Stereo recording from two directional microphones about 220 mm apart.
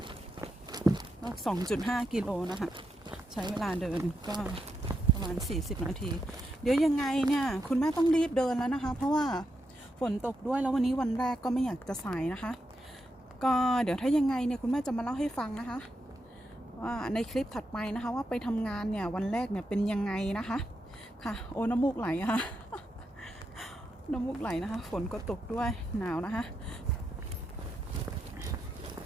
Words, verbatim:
สองจุดห้ากิโลนะคะใช้เวลาเดินก็ประมาณสี่สิบนาทีเดี๋ยวยังไงเนี่ยคุณแม่ต้องรีบเดินแล้วนะคะเพราะว่าฝนตกด้วยแล้ววันนี้วันแรกก็ไม่อยากจะสายนะคะก็เดี๋ยวถ้ายังไงเนี่ยคุณแม่จะมาเล่าให้ฟังนะคะว่าในคลิปถัดไปนะคะว่าไปทำงานเนี่ยวันแรกเนี่ยเป็นยังไงนะคะค่ะโอ้น้ำมูกไหลค่ะน้ำมูกไหลนะคะฝนก็ตกด้วยหนาวนะคะ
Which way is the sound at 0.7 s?
20° right (ahead or behind).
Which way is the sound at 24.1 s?
Centre (ahead or behind).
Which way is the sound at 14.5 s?
5° left (ahead or behind).